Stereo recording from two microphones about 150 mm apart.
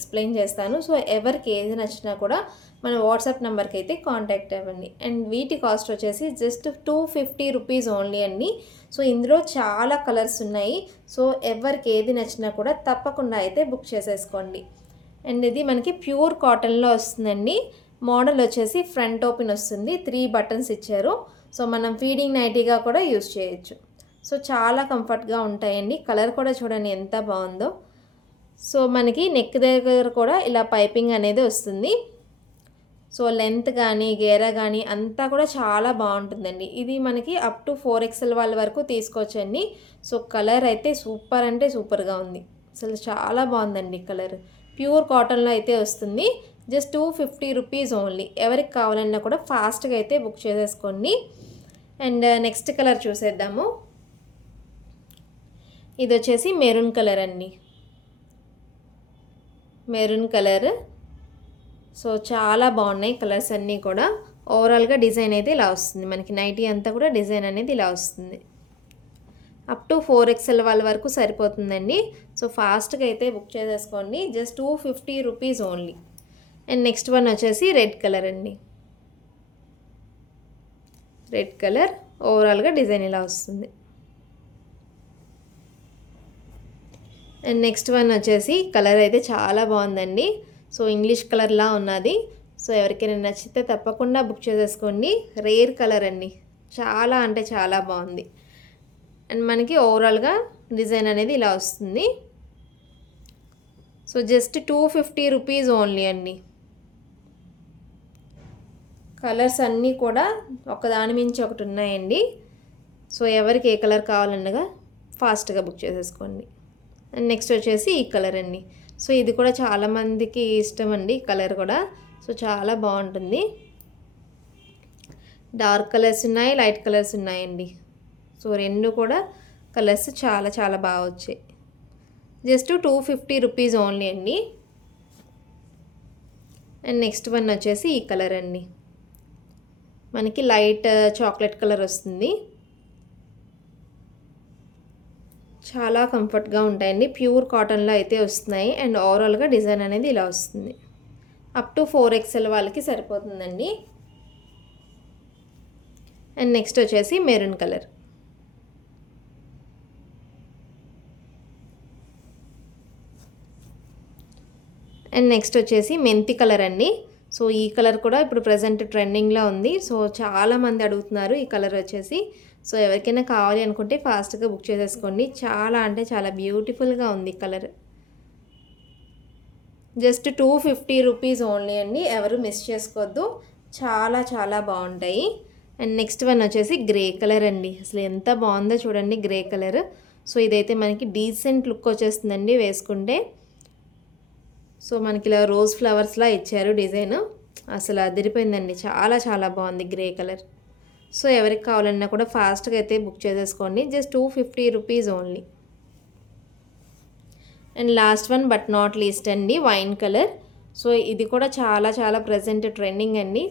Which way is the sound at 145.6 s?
65° left (ahead or behind).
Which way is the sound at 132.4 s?
70° left (ahead or behind).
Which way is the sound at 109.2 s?
30° left (ahead or behind).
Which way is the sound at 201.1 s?
80° left.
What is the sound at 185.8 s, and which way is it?
A woman's voice, 60° left (ahead or behind).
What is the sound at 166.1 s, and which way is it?
A woman's voice, 60° left (ahead or behind).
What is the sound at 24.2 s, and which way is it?
A woman's voice, 25° left (ahead or behind).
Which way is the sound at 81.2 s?
60° left (ahead or behind).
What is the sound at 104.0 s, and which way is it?
A woman's voice, 75° left (ahead or behind).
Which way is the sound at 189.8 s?
60° left (ahead or behind).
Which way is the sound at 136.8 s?
65° left (ahead or behind).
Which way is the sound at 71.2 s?
75° left (ahead or behind).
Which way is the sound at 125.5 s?
60° left (ahead or behind).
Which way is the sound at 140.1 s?
55° left (ahead or behind).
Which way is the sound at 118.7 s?
55° left (ahead or behind).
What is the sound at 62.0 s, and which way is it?
A woman's voice, 40° left (ahead or behind).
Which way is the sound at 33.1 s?
35° left (ahead or behind).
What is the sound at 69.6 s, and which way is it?
A woman's voice, 75° left (ahead or behind).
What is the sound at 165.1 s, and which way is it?
A woman's voice, 60° left (ahead or behind).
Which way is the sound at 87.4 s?
60° left (ahead or behind).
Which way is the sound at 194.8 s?
85° left.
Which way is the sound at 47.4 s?
35° left (ahead or behind).